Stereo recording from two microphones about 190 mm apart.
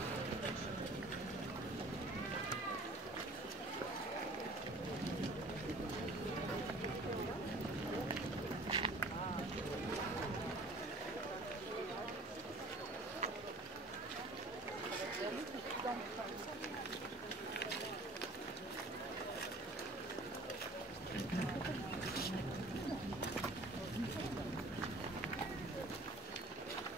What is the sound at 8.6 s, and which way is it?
Vehicle, 30° right (ahead or behind).